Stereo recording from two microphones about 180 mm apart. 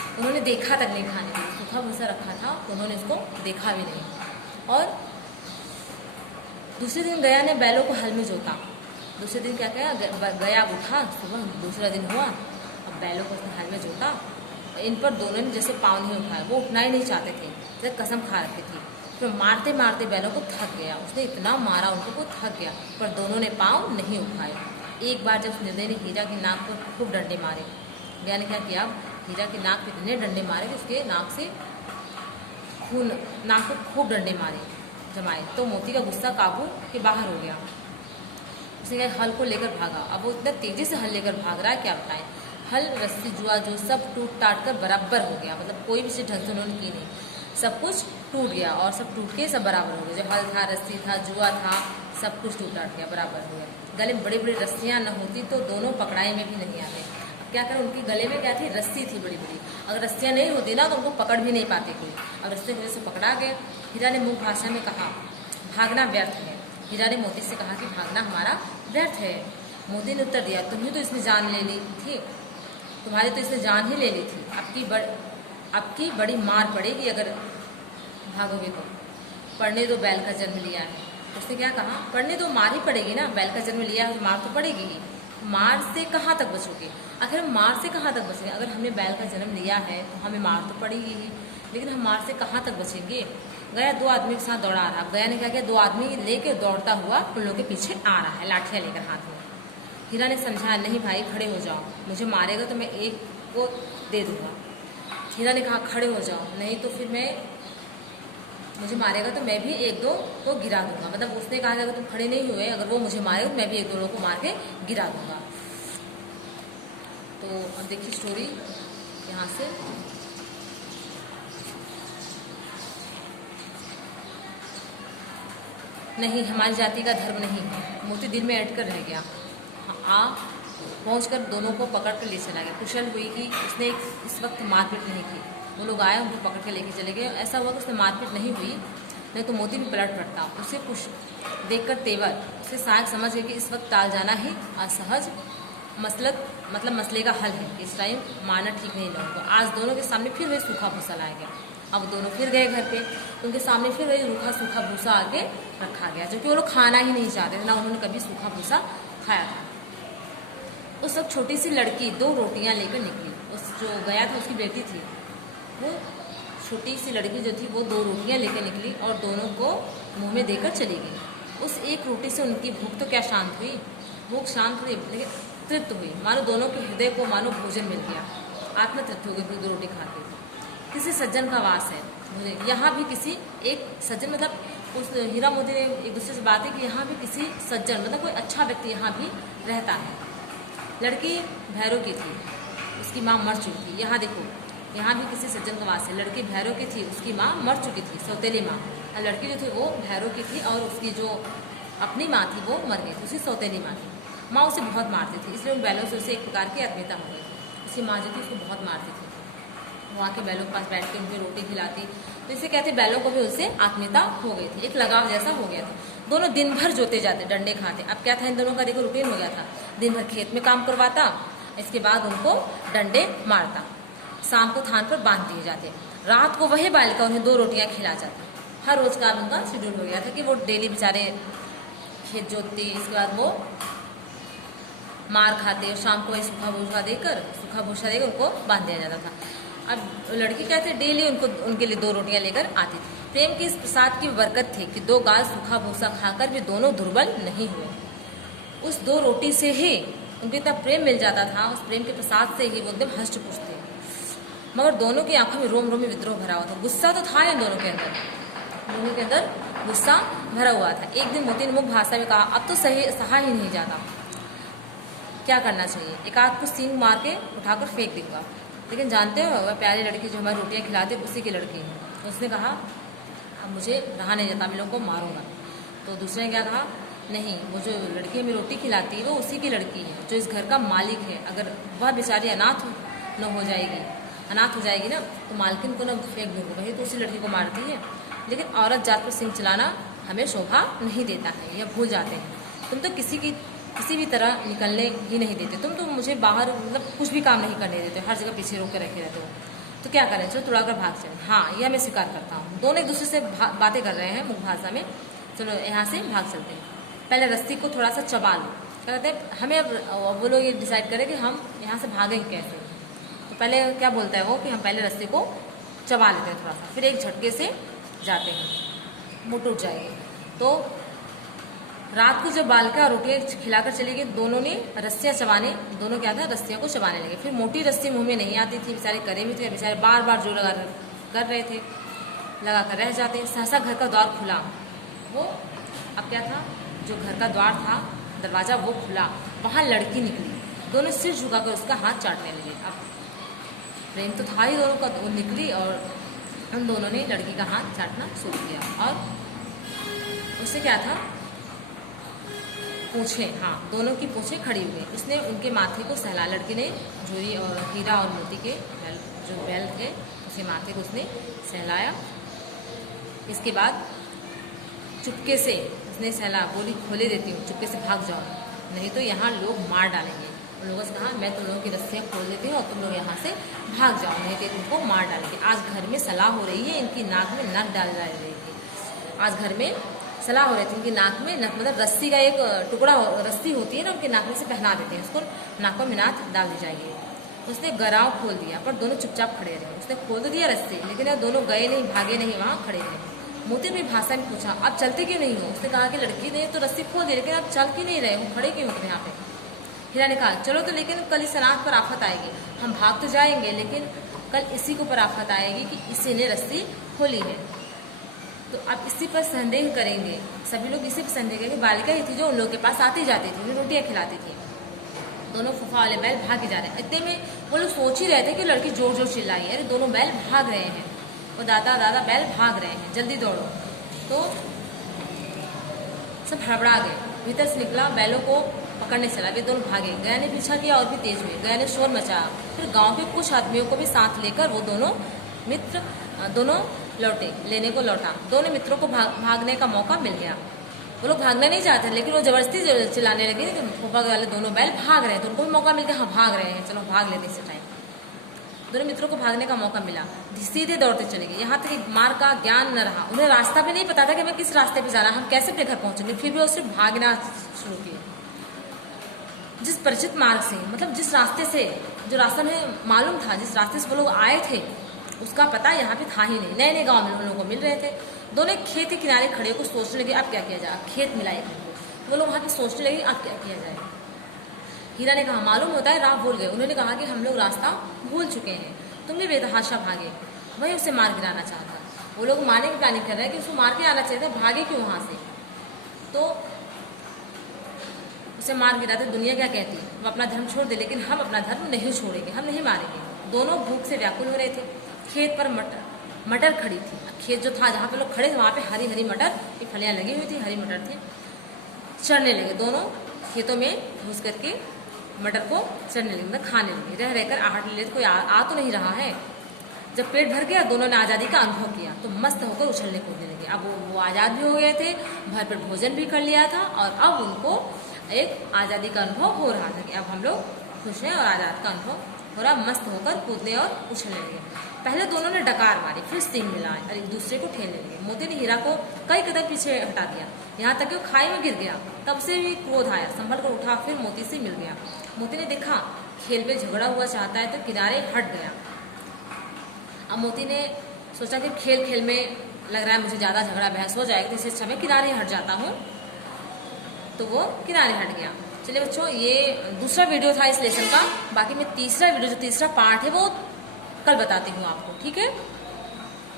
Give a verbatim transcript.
उन्होंने देखा तक नहीं खाने को, सूखा भूसा रखा था तो उन्होंने इसको देखा भी नहीं। और दूसरे दिन गया ने बैलों को हल में जोता। दूसरे दिन क्या किया, गया उठा सुबह, दूसरा दिन हुआ, अब बैलों को उसने हल में जोता। इन पर दोनों ने जैसे पाँव नहीं उठाया, वो उठना ही नहीं चाहते थे, जैसे कसम खा रखी थी। फिर तो मारते मारते बैलों को थक गया, उसने इतना मारा उनको को थक गया, पर दोनों ने पाँव नहीं उठाए। एक बार जब निर्दय ने हीरा की नाक पर खूब डंडे मारे, गया ने क्या किया, हीरा की नाक पे इतने डंडे मारे कि उसके नाक से खून, नाक पर खूब डंडे मारे जमाए। तो मोती का गुस्सा काबू के बाहर हो गया, उसने हल को लेकर भागा। अब वो इतना तेजी से हल लेकर भाग रहा है, क्या बताएं। हल, रस्सी, जुआ जो सब टूट टाट कर बराबर हो गया, मतलब कोई भी चीज़ ढंग से उन्होंने की नहीं, सब कुछ टूट गया और सब टूट के सब बराबर हो गया। जो हल था, रस्सी था, जुआ था, सब कुछ टूट टाट गया, बराबर हो गया। गले में बड़ी बड़ी रस्सियाँ न होती तो दोनों पकड़ाई में भी नहीं आते। अब क्या करें, उनके गले में क्या थी, रस्सी थी बड़ी बड़ी, अगर रस्सियाँ नहीं होती ना तो उनको पकड़ भी नहीं पाते कोई। अब रस्सी की वजह से पकड़ा गए। हीरा ने मुख भाषा में कहा, भागना व्यर्थ है। हीरा ने मोती से कहा कि भागना हमारा व्यर्थ है। मोती ने उत्तर दिया, तुम्हें तो इसने जान ले ली थी, तुम्हारी तो इसने जान ही ले ली थी, आपकी बड़ आपकी बड़ी मार पड़ेगी अगर भागोगे तो। पढ़ने दो, बैल का जन्म लिया है। उसने क्या कहा, पढ़ने दो, मार ही पड़ेगी ना, बैल का जन्म लिया है तो मार तो पड़ेगी ही। मार से कहाँ तक बचोगे, आखिर हम मार से कहाँ तक बचेंगे। अगर हमने बैल का जन्म लिया है तो हमें मार तो पड़ेगी ही, लेकिन हम मार से कहाँ तक बचेंगे। गया दो आदमी के साथ दौड़ा रहा। गया ने क्या किया, दो आदमी लेके दौड़ता हुआ उन लोगों के पीछे आ रहा है, लाठियाँ लेकर हाथ में। हीरा ने समझाया, नहीं भाई खड़े हो जाओ, मुझे मारेगा तो मैं एक को दे दूंगा। हीरा ने कहा, खड़े हो जाओ, नहीं तो फिर मैं, मुझे मारेगा तो मैं भी एक दो को गिरा दूंगा। मतलब उसने कहा कि अगर तुम खड़े नहीं हुए, अगर वो मुझे मारेगा तो मैं भी एक दो लोगों को मार के गिरा दूंगा। तो अब देखिए स्टोरी यहाँ से। नहीं, हमारी जाति का धर्म नहीं है। मोती दिल में अटकर रह गया। आ पहुंचकर दोनों को पकड़ कर ले चला गया। कुशल हुई कि उसने इस वक्त मारपीट नहीं की। वो लोग आए, उनको पकड़ के लेके चले गए। ऐसा हुआ कि उसने मारपीट नहीं हुई, नहीं तो मोती भी पलट पड़ता। उसे कुछ देखकर तेवर, उसे सहायक समझ गए कि इस वक्त टाल जाना ही असहज मसलक मतलब मसले का हल है, इस टाइम मारना ठीक नहीं लोगों को। आज दोनों के सामने फिर वही सूखा भूसा लाया गया। अब दोनों फिर गए घर पे, उनके सामने फिर वही रूखा सूखा भूसा आके रखा गया, जो कि वो लोग खाना ही नहीं चाहते थे, ना उन्होंने कभी सूखा भूसा खाया था। उस वक्त छोटी सी लड़की दो रोटियां लेकर निकली। उस जो गया था उसकी बेटी थी, वो छोटी सी लड़की जो थी वो दो रोटियां लेकर निकली और दोनों को मुंह में देकर चली गई। उस एक रोटी से उनकी भूख तो क्या शांत हुई, भूख शांत हुई लेकिन तृप्त हुई, मानो दोनों के हृदय को मानो भोजन मिल गया, आत्मा तृप्त हो गई दो रोटी खाते। किसी सज्जन का वास है, यहाँ भी किसी एक सज्जन, मतलब उस हीरा मोती ने एक दूसरे से बात है कि यहाँ भी किसी सज्जन मतलब कोई अच्छा व्यक्ति यहाँ भी रहता है। लड़की भैरव की थी, उसकी माँ मर चुकी थी। यहाँ देखो, यहाँ भी किसी सज्जन का वास है। लड़की भैरव की थी, उसकी माँ मर चुकी थी, सौतेली माँ। लड़की जो थी वो भैरव की थी और उसकी जो अपनी माँ थी वो मर गई थी, उसकी सौतेली माँ थी। माँ उसे बहुत मारती थी, इसलिए उन बैलों से उसे एक प्रकार की आत्मीयता हो गई। उसकी माँ जो थी उसको बहुत मारती थी। वो आके बैलों के पास बैठ के उनको रोटी खिलाती, तो इसे कहते बैलों को भी उससे आत्मीयता हो गई थी, एक लगाव जैसा हो गया था। दोनों दिन भर जोते जाते, डंडे खाते। अब क्या था इन दोनों का, देखो रूटीन हो गया था, दिन भर खेत में काम करवाता, इसके बाद उनको डंडे मारता, शाम को थान पर बांध दिए जाते, रात को वही बैल का उन्हें दो रोटियां खिला जाती। हर रोज का उनका शेड्यूल हो गया था कि वो डेली बेचारे खेत जोतते, इसके बाद वो मार खाते और शाम को वही सूखा भूसा देकर सूखा भूसा देकर उनको बांध दिया जाता था। अब लड़की क्या थे, डेली उनको उनके लिए दो रोटियां लेकर आती थी। प्रेम की इस प्रसाद की बरकत थी कि दो गाल सूखा भूसा खाकर भी दोनों दुर्बल नहीं हुए। उस दो रोटी से ही उनको इतना प्रेम मिल जाता था, उस प्रेम के प्रसाद से ही वो एकदम हष्ट पुष्ट थे। मगर दोनों की आंखों में रोम रोम में विद्रोह भरा हुआ था। गुस्सा तो था इन दोनों के अंदर, दोनों के अंदर गुस्सा भरा हुआ था। एक दिन मोती ने मुख भाषा में कहा, अब तो सही सहा ही नहीं जाता, क्या करना चाहिए, एक आध को सींग मार के उठाकर फेंक दूंगा। लेकिन जानते हो वह प्यारी लड़की जो हमारी रोटियां खिलाती उसी की लड़की है। उसने कहा, अब मुझे रहा नहीं जाता, मैं लोगों को मारूंगा। तो दूसरे ने क्या कहा, नहीं, वो जो लड़की हमें रोटी खिलाती है वो उसी की लड़की है जो इस घर का मालिक है। अगर वह बेचारी अनाथ न हो जाएगी अनाथ हो जाएगी ना तो मालकिन को ना फेंक दूंगा, वही तो उसी लड़की को मारती है। लेकिन औरत जात पर सिंह चलाना हमें शोभा नहीं देता है, यह भूल जाते हैं। तुम तो किसी की किसी भी तरह निकलने ही नहीं देते, तुम तो मुझे बाहर मतलब कुछ भी काम नहीं करने देते, हर जगह पीछे रोक के रखे रहते हो। तो क्या करें, चलो तुड़ाकर भाग चले। हाँ, यह मैं स्वीकार करता हूँ। दोनों एक दूसरे से बातें कर रहे हैं मुख भाषा में। चलो यहाँ से भाग चलते हैं। पहले रस्सी को थोड़ा सा चबा लो। कहते हैं हमें अब वो लोग ये डिसाइड करें कि हम यहाँ से भागेंगे कैसे। तो पहले क्या बोलता है वो कि हम पहले रस्सी को चबा लेते हैं थोड़ा सा, फिर एक झटके से जाते हैं, मुँह टूट जाएगी। तो रात को जब बालिका और रोटियाँ खिलाकर चली गई, दोनों ने रस्सियाँ चबाने, दोनों क्या था, रस्सियाँ को चबाने लगे। फिर मोटी रस्सी मुंह में नहीं आती थी, बेचारे करे भी थे, बेचारे बार बार जोर लगा कर रहे थे, लगा कर रह जाते। सहसा घर का द्वार खुला। वो अब क्या था, जो घर का द्वार था, दरवाज़ा वो खुला, वहाँ लड़की निकली। दोनों सिर झुकाकर उसका हाथ चाटने लगे। अब प्रेम तो था ही दोनों का, वो निकली और उन दोनों ने लड़की का हाथ चाटना शुरू किया। और उससे क्या था, पूछें, हाँ, दोनों की पूछें खड़ी हुई। उसने उनके माथे को सहला। लड़की ने झूरी और हीरा और मोती के बेल, जो बेल थे, उसके माथे को उसने सहलाया। इसके बाद चुपके से उसने सहला, बोली खोले देती हूँ, चुपके से भाग जाओ, नहीं तो यहाँ लोग मार डालेंगे। उन लोगों से कहा, मैं तुम लोगों की रस्सियाँ खोल देती हूँ और तुम लोग यहाँ से भाग जाओ, नहीं तो तुमको मार डालेंगे। आज घर में सलाह हो रही है, इनकी नाक में नक डाल जा रही थी। आज घर में सलाह हो रही थी, उनकी नाक में नक, मतलब रस्सी का एक टुकड़ा रस्सी होती है ना, उनके नाक में से पहना देते हैं, उसको नाक में मिनात डाल दी जाएगी। उसने गराव खोल दिया, पर दोनों चुपचाप खड़े रहे। उसने खोल तो दिया रस्सी, लेकिन दोनों गए नहीं, भागे नहीं, वहाँ खड़े रहे। मोती ने भाषा में पूछा, अब चलते क्यों नहीं हो? उसने कहा कि लड़की ने तो रस्सी खोल दी, लेकिन अब चल क्यों नहीं रहे हो, खड़े क्यों हो यहाँ पे? हीरा ने कहा, चलो तो, लेकिन कल इस अनाथ पर आफत आएगी। हम भाग तो जाएंगे, लेकिन कल इसी को पर आफत आएगी कि इसी ने रस्सी खोली है। तो अब इसी पर संदेह करेंगे, सभी लोग इसी पर संदेह करेंगे। बालिका ही थी जो उन लोगों के पास आती जाती थी, उन्हें रोटियाँ खिलाती थी। दोनों फूफा वाले बैल भाग के जा रहे हैं। इतने में वो लोग सोच ही रहे थे कि लड़की जोर जोर चिल्लाई, अरे दोनों बैल भाग रहे हैं, वो दादा दादा बैल भाग रहे हैं, जल्दी दौड़ो। तो सब हड़बड़ा गए। भीतर से निकला, बैलों को पकड़ने चला। वे दोनों भागे। गया ने पीछा किया और भी तेज हुए। गया ने शोर मचाया। फिर गाँव के कुछ आदमियों को भी साथ लेकर वो दोनों मित्र दोनों लौटे, लेने को लौटा। दोनों मित्रों को भाग, भागने का मौका मिल गया। वो लोग भागना नहीं चाहते, लेकिन वो जबरदस्ती चिल्लाने लगे कि फूफा वाले दोनों बैल भाग रहे हैं, तो उनको भी मौका मिल गया, हाँ भाग रहे हैं, चलो भाग लेते इस टाइम। दोनों मित्रों को भागने का मौका मिला, सीधे दौड़ते चले गए। यहाँ तक कि मार का ज्ञान न रहा। उन्हें रास्ता भी नहीं पता था कि हमें किस रास्ते पे जाना, हम कैसे अपने घर पहुंचेंगे। फिर भी वो सिर्फ भागना शुरू किए। जिस परिचित मार्ग से, मतलब जिस रास्ते से, जो रास्ता हमें मालूम था, जिस रास्ते से वो लोग आए थे, उसका पता यहाँ पे था ही नहीं। नए नए गाँव में उन लोगों को मिल रहे थे। दोनों खेत के किनारे खड़े को सोचने लगे, अब क्या किया जाए। खेत मिलाए थे वो लोग, वहाँ पे सोचने लगे अब क्या किया जाए। हीरा ने कहा, मालूम होता है राह भूल गए। उन्होंने कहा कि हम लोग रास्ता भूल चुके हैं, तुम भी बेतहाशा भागे। वही उसे मार गिराना चाहता। वो लोग मारने की प्लानिंग कर रहे हैं कि उसको मार के आना चाहिए था, भागे क्यों वहाँ से। तो उसे मार गिराते। दुनिया क्या कहती, वो अपना धर्म छोड़ दे, लेकिन हम अपना धर्म नहीं छोड़ेंगे, हम नहीं मारेंगे। दोनों भूख से व्याकुल हो रहे थे। खेत पर मटर मटर खड़ी थी। खेत जो था जहाँ पे लोग खड़े थे, वहाँ पे हरी हरी मटर की फलियाँ लगी हुई थी, हरी मटर थी। चढ़ने लगे, दोनों खेतों में घुस करके मटर को चढ़ने लगे, मतलब खाने लगे। रह रहकर आहट ले, कोई आ, आ तो नहीं रहा है। जब पेट भर गया, दोनों ने आज़ादी का अनुभव किया, तो मस्त होकर उछलने कूदने लगे। अब वो, वो आज़ाद भी हो गए थे, भरपेट भोजन भी कर लिया था, और अब उनको एक आज़ादी का अनुभव हो रहा था कि अब हम लोग खुश हैं और आज़ाद का अनुभव हो रहा। मस्त होकर कूदने और उछलने लगे। पहले दोनों ने डकार मारी, फिर सींग मिलाए और एक दूसरे को ठेलने लगे। मोती ने हीरा को कई कदम पीछे हटा दिया, यहाँ तक कि वो खाई में गिर गया। तब से भी क्रोध आया, संभल कर उठा, फिर मोती से मिल गया। मोती ने देखा खेल में झगड़ा हुआ चाहता है, तो किनारे हट गया। अब मोती ने सोचा कि खेल खेल में लग रहा है मुझे ज़्यादा झगड़ा बहस हो जाएगा, तो इससे अच्छा मैं किनारे हट जाता हूँ। तो वो किनारे हट गया। चलिए बच्चों, ये दूसरा वीडियो था इस लेसन का। बाकी मैं तीसरा वीडियो, जो तीसरा पार्ट है, वो कल बताती हूँ आपको, ठीक है।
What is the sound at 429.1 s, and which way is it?
A woman's voice, 65° right (ahead or behind).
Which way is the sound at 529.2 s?
70° right (ahead or behind).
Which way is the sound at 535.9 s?
65° right (ahead or behind).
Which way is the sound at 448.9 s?
65° right (ahead or behind).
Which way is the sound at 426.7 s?
65° right (ahead or behind).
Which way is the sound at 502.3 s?
70° right (ahead or behind).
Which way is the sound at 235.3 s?
65° right (ahead or behind).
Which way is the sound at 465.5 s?
70° right (ahead or behind).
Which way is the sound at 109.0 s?
65° right (ahead or behind).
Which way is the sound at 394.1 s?
65° right (ahead or behind).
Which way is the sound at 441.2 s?
60° right (ahead or behind).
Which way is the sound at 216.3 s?
60° right (ahead or behind).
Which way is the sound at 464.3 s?
70° right (ahead or behind).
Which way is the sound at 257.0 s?
65° right (ahead or behind).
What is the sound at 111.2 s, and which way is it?
A woman's voice, 65° right (ahead or behind).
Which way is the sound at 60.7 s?
60° right (ahead or behind).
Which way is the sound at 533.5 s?
75° right (ahead or behind).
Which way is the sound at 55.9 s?
60° right (ahead or behind).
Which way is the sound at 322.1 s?
60° right (ahead or behind).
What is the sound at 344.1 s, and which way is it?
A woman's voice, 60° right (ahead or behind).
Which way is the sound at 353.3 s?
65° right (ahead or behind).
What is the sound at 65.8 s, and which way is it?
A woman's voice, 70° right (ahead or behind).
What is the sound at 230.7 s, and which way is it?
A woman's voice, 70° right (ahead or behind).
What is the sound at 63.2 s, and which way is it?
A woman's voice, 65° right (ahead or behind).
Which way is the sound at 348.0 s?
65° right (ahead or behind).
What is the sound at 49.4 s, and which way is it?
A woman's voice, 70° right (ahead or behind).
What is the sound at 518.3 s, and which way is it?
A woman's voice, 65° right (ahead or behind).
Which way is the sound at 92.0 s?
65° right (ahead or behind).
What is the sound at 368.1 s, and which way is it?
A woman's voice, 60° right (ahead or behind).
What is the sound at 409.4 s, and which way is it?
A woman's voice, 65° right (ahead or behind).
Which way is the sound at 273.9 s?
65° right (ahead or behind).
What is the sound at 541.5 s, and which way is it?
A woman's voice, 65° right (ahead or behind).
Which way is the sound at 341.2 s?
65° right (ahead or behind).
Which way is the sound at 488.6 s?
70° right (ahead or behind).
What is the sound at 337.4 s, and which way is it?
A woman's voice, 65° right (ahead or behind).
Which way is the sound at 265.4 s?
60° right (ahead or behind).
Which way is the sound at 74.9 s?
65° right (ahead or behind).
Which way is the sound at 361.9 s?
65° right (ahead or behind).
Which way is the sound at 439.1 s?
70° right (ahead or behind).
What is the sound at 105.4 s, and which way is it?
A woman's voice, 65° right (ahead or behind).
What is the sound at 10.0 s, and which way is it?
A woman's voice, 60° right (ahead or behind).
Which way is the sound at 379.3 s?
60° right (ahead or behind).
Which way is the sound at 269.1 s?
60° right (ahead or behind).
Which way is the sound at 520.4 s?
65° right (ahead or behind).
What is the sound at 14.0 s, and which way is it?
A woman's voice, 65° right (ahead or behind).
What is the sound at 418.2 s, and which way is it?
A woman's voice, 65° right (ahead or behind).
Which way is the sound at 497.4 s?
60° right (ahead or behind).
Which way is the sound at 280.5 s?
65° right (ahead or behind).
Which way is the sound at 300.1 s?
65° right (ahead or behind).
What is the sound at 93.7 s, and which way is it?
A woman's voice, 60° right (ahead or behind).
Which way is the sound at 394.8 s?
60° right (ahead or behind).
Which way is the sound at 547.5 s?
65° right (ahead or behind).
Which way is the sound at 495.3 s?
65° right (ahead or behind).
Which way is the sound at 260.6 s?
65° right (ahead or behind).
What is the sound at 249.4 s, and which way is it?
A woman's voice, 65° right (ahead or behind).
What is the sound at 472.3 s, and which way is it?
A woman's voice, 60° right (ahead or behind).